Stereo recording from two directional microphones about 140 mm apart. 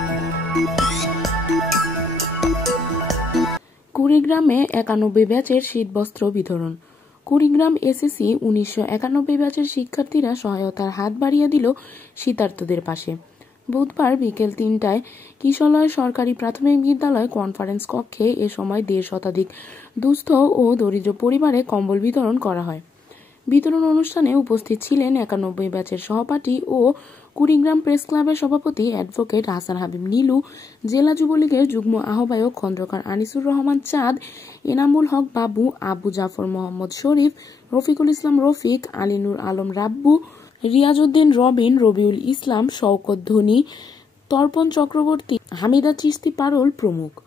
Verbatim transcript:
কুড়িগ্রামে একানব্বই ব্যাচের শীতবস্ত্র বিতরণ। কুড়িগ্রাম এসএসসি উনিশশো একানব্বই ব্যাচের শিক্ষার্থীরা সহায়তার হাত বাড়িয়ে দিল শীতার্তদের পাশে। বুধবার বিকেল তিনটায় কিশলয় সরকারি প্রাথমিক বিদ্যালয় কনফারেন্স কক্ষে এ সময় দেড় শতাধিক দুস্থ ও দরিদ্র পরিবারে কম্বল বিতরণ করা হয়। বিতরণ অনুষ্ঠানে উপস্থিত ছিলেন একানব্বই ব্যাচের সহপাঠী ও কুড়িগ্রাম প্রেস ক্লাবের সভাপতি অ্যাডভোকেট হাসান হাবিব নীলু, জেলা যুবলীগের যুগ্ম আহ্বায়ক খন্দকার আনিসুর রহমান চাঁদ, এনামুল হক বাবু, আবু জাফর মোহাম্মদ শরীফ, রফিকুল ইসলাম রফিক, আলিনুর আলম রাব্বু, রিয়াজউদ্দিন রবিন, রবিউল ইসলাম, শওকত ধনী, তর্পণ চক্রবর্তী, হামিদা চিস্তি পারুল প্রমুখ।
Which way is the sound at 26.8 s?
10° right (ahead or behind).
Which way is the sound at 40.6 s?
40° left (ahead or behind).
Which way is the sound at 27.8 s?
20° left (ahead or behind).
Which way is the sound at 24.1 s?
15° left (ahead or behind).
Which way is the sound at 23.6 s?
5° left (ahead or behind).